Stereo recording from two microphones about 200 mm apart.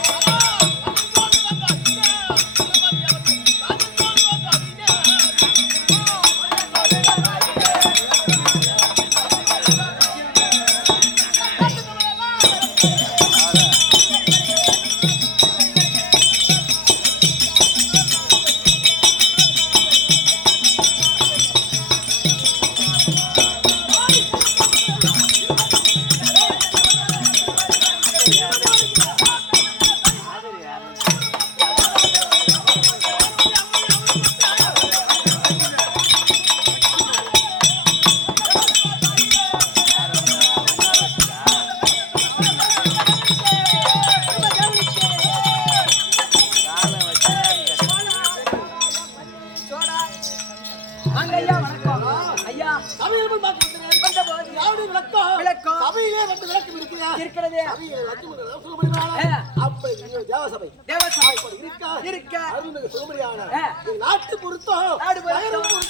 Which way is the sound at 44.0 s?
5° right (ahead or behind).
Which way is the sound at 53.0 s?
25° right (ahead or behind).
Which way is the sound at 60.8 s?
5° right (ahead or behind).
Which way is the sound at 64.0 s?
20° right (ahead or behind).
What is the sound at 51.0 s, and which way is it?
Music, 10° left (ahead or behind).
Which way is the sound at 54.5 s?
25° right (ahead or behind).